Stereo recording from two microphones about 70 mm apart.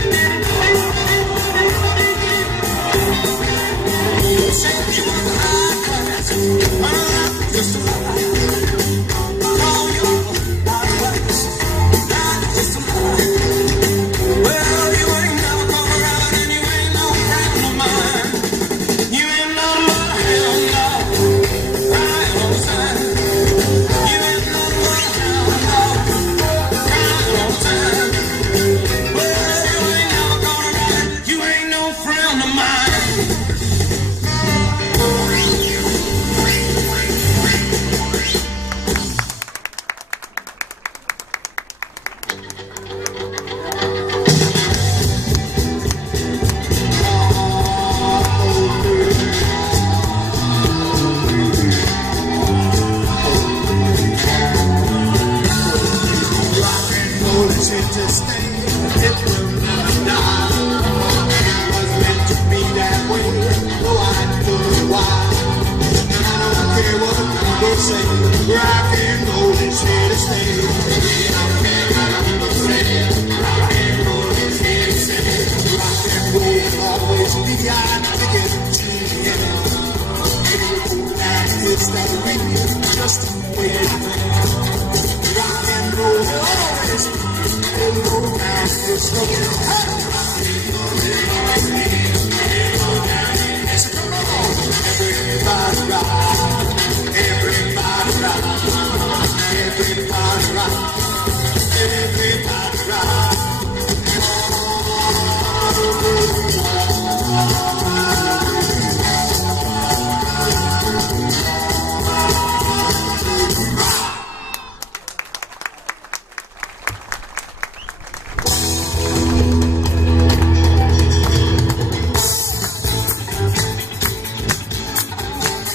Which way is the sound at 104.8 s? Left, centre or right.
Left.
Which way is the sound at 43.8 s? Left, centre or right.
Left.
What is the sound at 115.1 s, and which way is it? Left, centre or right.
Applause, left.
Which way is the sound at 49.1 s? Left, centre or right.
Left.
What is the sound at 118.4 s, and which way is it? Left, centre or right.
Music, left.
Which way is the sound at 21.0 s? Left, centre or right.
Left.